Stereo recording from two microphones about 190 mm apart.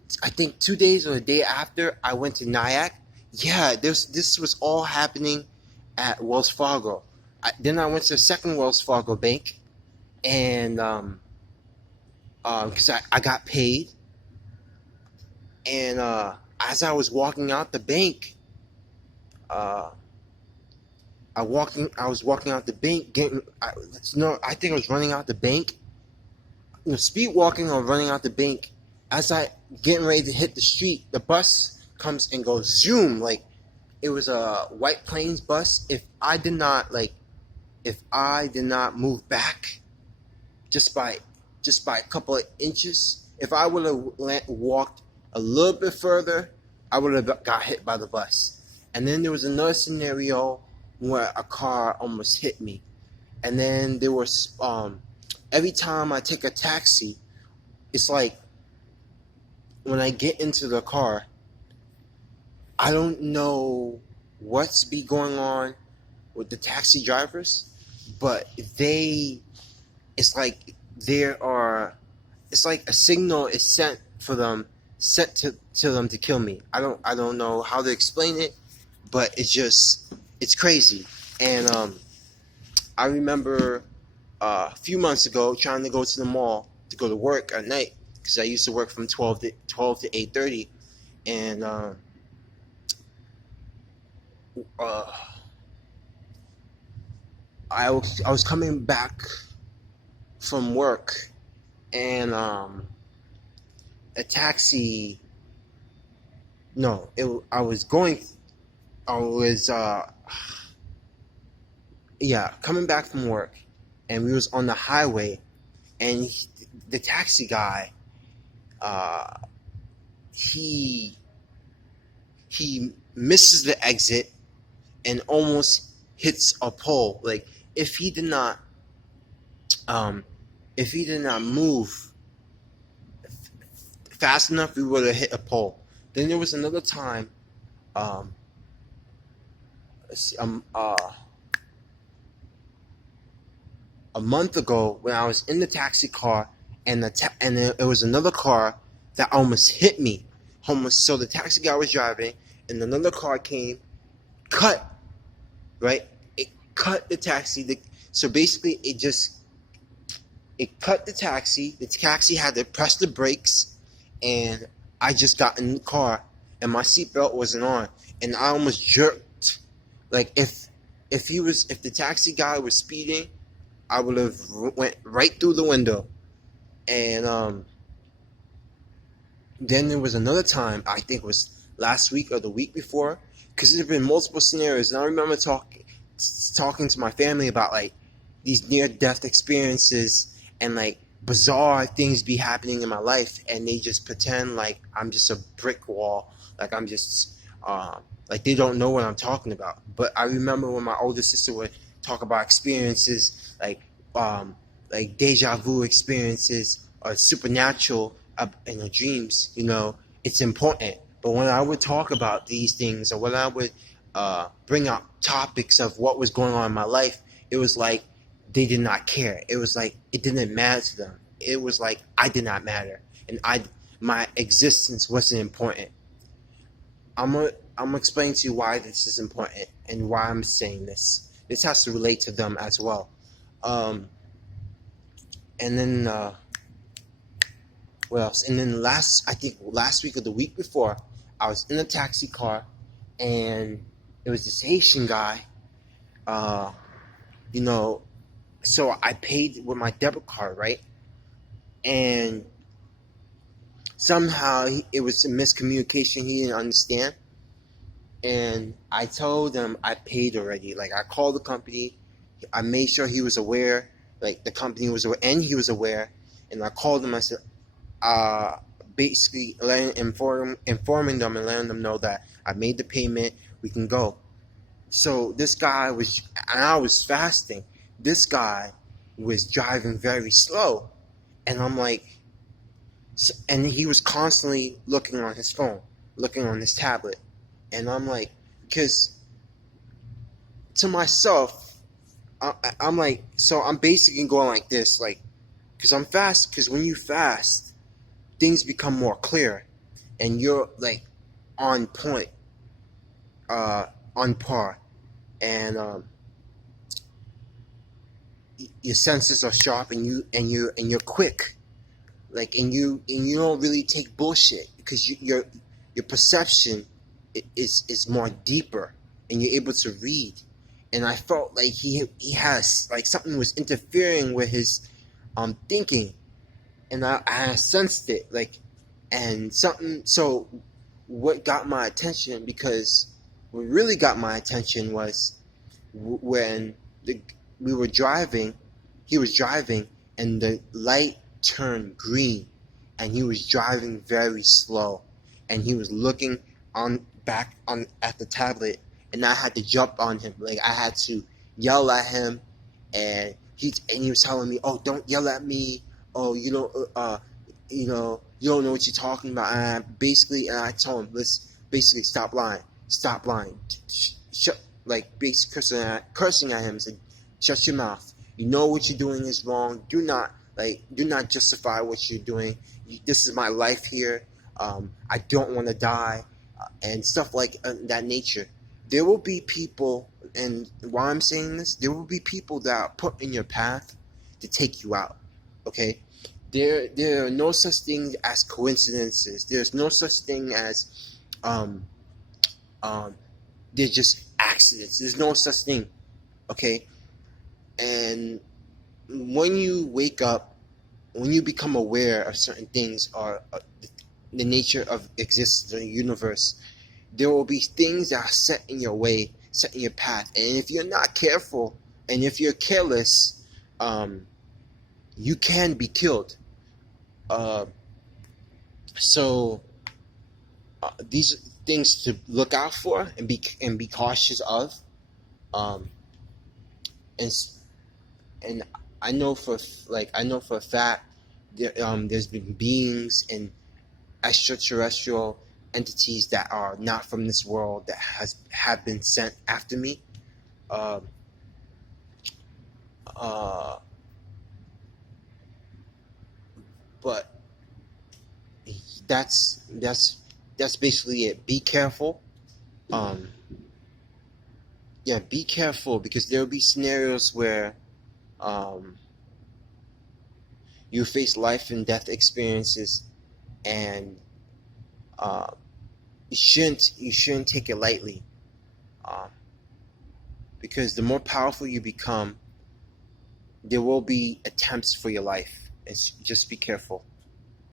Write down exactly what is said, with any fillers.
I think two days or a day after I went to Nyack. Yeah, this this was all happening at Wells Fargo. I, then I went to the second Wells Fargo bank, and um, because uh, I, I got paid. And uh, as I was walking out the bank, uh, I walking I was walking out the bank, getting I, no, I think I was running out the bank. You know, speed walking or running out the bank. As I getting ready to hit the street, the bus comes and goes zoom, like it was a White Plains bus. If I did not like, if I did not move back, just by, just by a couple of inches, if I would have walked a little bit further, I would have got hit by the bus. And then there was another scenario where a car almost hit me. And then there was um, every time I take a taxi, it's like when I get into the car, I don't know what's be going on with the taxi drivers, but they, it's like there are, it's like a signal is sent for them, sent to, to them to kill me. I don't, I don't know how to explain it, but it's just, it's crazy. And um, I remember uh, a few months ago trying to go to the mall to go to work at night, because I used to work from twelve to eight thirty, and um, uh, I was I was coming back from work, and um, a taxi. No, it. I was going. I was. Uh, yeah, coming back from work, and we was on the highway, and he, the taxi guy. Uh, he he misses the exit and almost hits a pole. Like if he did not, um, if he did not move fast enough, we would have hit a pole. Then there was another time, um, um uh, a month ago when I was in the taxi car. And the ta- and it was another car that almost hit me. Almost. So the taxi guy was driving, and another car came, cut, right? It cut the taxi. The, so basically, it just it cut the taxi. The taxi had to press the brakes, and I just got in the car, and my seatbelt wasn't on, and I almost jerked. Like if if he was if the taxi guy was speeding, I would have went right through the window. And um, then there was another time, I think it was last week or the week before, because there have been multiple scenarios. And I remember talking talking to my family about like these near-death experiences and like bizarre things be happening in my life, and they just pretend like I'm just a brick wall, like I'm just uh, like they don't know what I'm talking about. But I remember when my older sister would talk about experiences like um. like deja vu experiences or supernatural uh, in the dreams, you know, it's important. But when I would talk about these things, or when I would uh, bring up topics of what was going on in my life, it was like they did not care. It was like it didn't matter to them. It was like I did not matter, and I my existence wasn't important. I'm gonna I'm gonna explain to you why this is important and why I'm saying this. This has to relate to them as well. Um, And then, uh, what else? And then last, I think last week or the week before, I was in a taxi car, and it was this Haitian guy, uh, you know, so I paid with my debit card, right? And somehow he, it was a miscommunication. He didn't understand. And I told him I paid already. Like, I called the company. I made sure he was aware. Like, the company was aware, and he was aware. And I called him. I said, uh, basically, letting, inform, informing them and letting them know that I made the payment. We can go. So this guy was, and I was fasting. This guy was driving very slow. And I'm like, and he was constantly looking on his phone, looking on his tablet. And I'm like, because to myself, I, I'm like, so I'm basically going like this, like, because I'm fast, because when you fast, things become more clear, and you're, like, on point, uh, on par, and, um, your senses are sharp, and you, and you're, and you're quick, like, and you, and you don't really take bullshit, because you, your, your perception is, is more deeper, and you're able to read. And I felt like he he has, like, something was interfering with his um thinking, and I, I sensed it, like, and something. So what got my attention, because what really got my attention was when the, we were driving, he was driving, and the light turned green, and he was driving very slow, and he was looking on back on at the tablet. And I had to jump on him. Like, I had to yell at him, and he and he was telling me, "Oh, don't yell at me. Oh, you don't, uh, you know, you don't know what you're talking about." And I basically, and I told him, "Let's basically stop lying, stop lying, shut." Like, basically cursing at, cursing at him, said, "Shut your mouth. You know what you're doing is wrong. Do not, like, do not justify what you're doing. You, this is my life here. Um, I don't want to die, uh, and stuff like uh, that nature." There will be people, and why I'm saying this, there will be people that are put in your path to take you out, okay? There there are no such thing as coincidences. There's no such thing as, um, um, they're just accidents. There's no such thing, okay? And when you wake up, when you become aware of certain things or uh, the nature of existence in the universe, there will be things that are set in your way, set in your path. And if you're not careful, and if you're careless, um, you can be killed. Uh, so uh, these are things to look out for and be and be cautious of. Um, and and I know for like I know for a fact there um there's been beings and extraterrestrial entities that are not from this world that has have been sent after me. Um, uh, but that's that's that's basically it. Be careful. Um, yeah, be careful, because there will be scenarios where um, you face life and death experiences, and uh, You shouldn't you shouldn't take it lightly, uh, because the more powerful you become, there will be attempts for your life. It's just be careful.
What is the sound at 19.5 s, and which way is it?
A man's voice, 5° right (ahead or behind).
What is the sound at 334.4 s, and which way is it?
A man's voice, 15° right (ahead or behind).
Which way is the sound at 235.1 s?
10° right (ahead or behind).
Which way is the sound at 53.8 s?
15° right (ahead or behind).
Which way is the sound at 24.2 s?
5° right (ahead or behind).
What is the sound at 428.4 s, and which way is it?
Speech, 15° right (ahead or behind).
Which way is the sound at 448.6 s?
25° right (ahead or behind).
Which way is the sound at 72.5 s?
5° right (ahead or behind).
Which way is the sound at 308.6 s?
15° right (ahead or behind).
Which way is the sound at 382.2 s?
15° right (ahead or behind).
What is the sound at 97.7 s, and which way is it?
Speech, 15° right (ahead or behind).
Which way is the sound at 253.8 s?
15° right (ahead or behind).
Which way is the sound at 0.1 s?
15° right (ahead or behind).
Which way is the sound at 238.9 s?
15° right (ahead or behind).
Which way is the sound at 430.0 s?
20° right (ahead or behind).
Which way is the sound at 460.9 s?
20° right (ahead or behind).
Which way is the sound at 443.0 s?
15° right (ahead or behind).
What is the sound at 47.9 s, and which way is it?
Speech, 10° right (ahead or behind).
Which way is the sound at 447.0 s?
20° right (ahead or behind).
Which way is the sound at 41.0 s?
10° right (ahead or behind).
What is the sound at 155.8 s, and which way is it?
A man's voice, 5° right (ahead or behind).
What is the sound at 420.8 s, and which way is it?
A man's voice, 25° right (ahead or behind).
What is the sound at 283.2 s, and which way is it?
Speech, 10° right (ahead or behind).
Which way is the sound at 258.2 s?
20° right (ahead or behind).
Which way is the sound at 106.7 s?
15° right (ahead or behind).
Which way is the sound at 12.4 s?
10° right (ahead or behind).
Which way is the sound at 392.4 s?
20° right (ahead or behind).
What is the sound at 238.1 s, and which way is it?
Speech, 15° right (ahead or behind).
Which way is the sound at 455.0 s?
20° right (ahead or behind).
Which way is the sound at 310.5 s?
15° right (ahead or behind).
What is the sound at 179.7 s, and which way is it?
Speech, 15° right (ahead or behind).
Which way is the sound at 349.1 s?
20° right (ahead or behind).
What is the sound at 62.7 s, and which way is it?
A man's voice, 15° right (ahead or behind).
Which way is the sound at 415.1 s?
20° right (ahead or behind).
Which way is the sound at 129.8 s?
5° right (ahead or behind).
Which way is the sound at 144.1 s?
20° right (ahead or behind).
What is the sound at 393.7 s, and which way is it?
Speech, 20° right (ahead or behind).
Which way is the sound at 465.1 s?
20° right (ahead or behind).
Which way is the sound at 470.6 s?
15° right (ahead or behind).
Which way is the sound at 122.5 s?
5° right (ahead or behind).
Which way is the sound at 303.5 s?
10° right (ahead or behind).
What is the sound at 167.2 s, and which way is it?
Speech, centre (ahead or behind).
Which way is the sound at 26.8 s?
10° right (ahead or behind).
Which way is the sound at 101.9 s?
5° right (ahead or behind).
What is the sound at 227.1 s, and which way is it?
Speech, 10° right (ahead or behind).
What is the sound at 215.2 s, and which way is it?
Speech, 5° right (ahead or behind).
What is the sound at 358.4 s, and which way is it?
Speech, 20° right (ahead or behind).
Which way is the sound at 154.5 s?
5° right (ahead or behind).